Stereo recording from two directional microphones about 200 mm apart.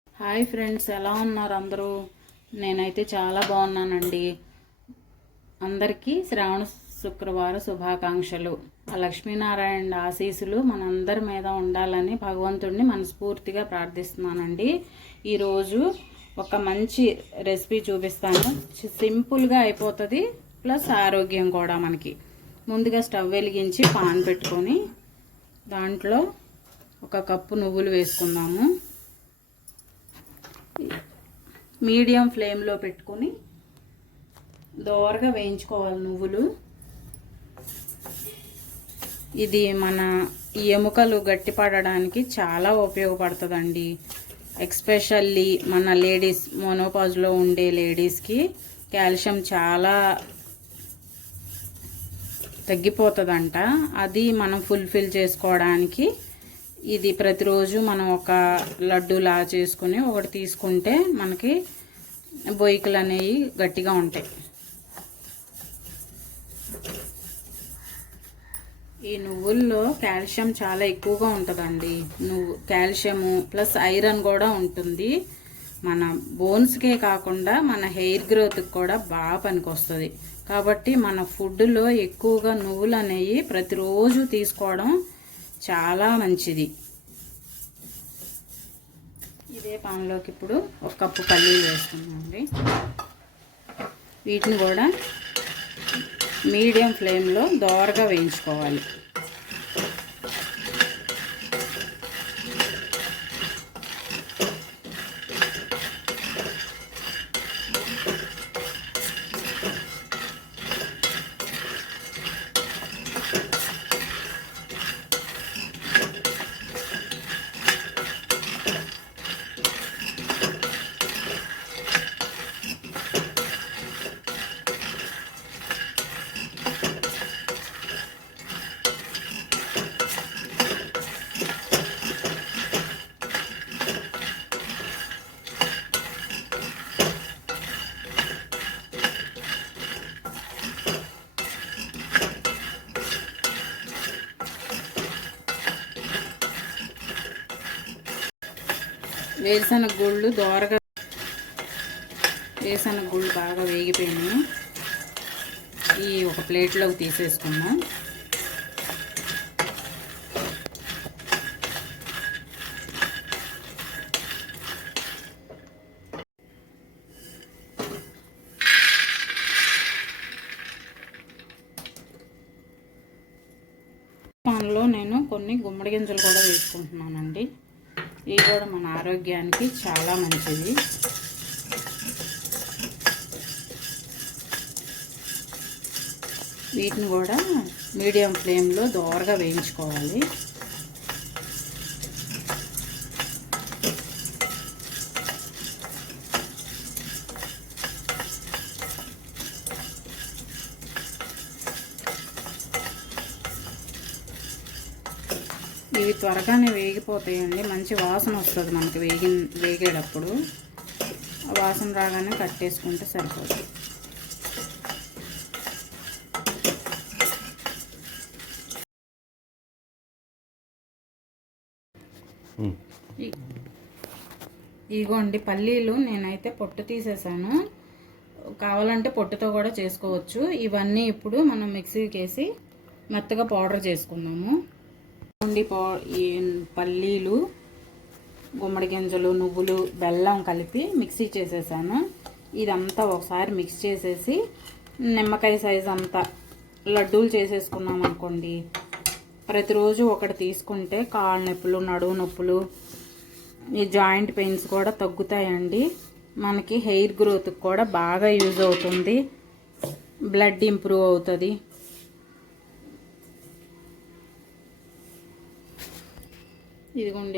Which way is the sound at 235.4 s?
30° left (ahead or behind).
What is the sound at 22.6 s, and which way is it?
Speech, 40° left (ahead or behind).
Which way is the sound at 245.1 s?
20° left (ahead or behind).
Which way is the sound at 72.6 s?
55° left (ahead or behind).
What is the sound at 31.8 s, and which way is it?
Speech, 55° left (ahead or behind).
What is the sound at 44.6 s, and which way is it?
Speech, 50° left (ahead or behind).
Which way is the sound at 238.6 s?
20° left (ahead or behind).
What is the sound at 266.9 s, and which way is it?
Speech, 30° left (ahead or behind).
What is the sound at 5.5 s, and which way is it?
A woman's voice, 35° left (ahead or behind).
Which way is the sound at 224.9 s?
50° right (ahead or behind).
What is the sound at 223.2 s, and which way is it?
Speech, 50° right (ahead or behind).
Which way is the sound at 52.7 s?
50° left (ahead or behind).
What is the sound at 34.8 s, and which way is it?
Speech, 45° left (ahead or behind).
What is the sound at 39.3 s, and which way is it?
Speech, 45° left (ahead or behind).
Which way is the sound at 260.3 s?
20° left (ahead or behind).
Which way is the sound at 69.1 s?
45° left (ahead or behind).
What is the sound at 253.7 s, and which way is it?
Speech, 10° left (ahead or behind).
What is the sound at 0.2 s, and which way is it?
A woman's voice, 45° left (ahead or behind).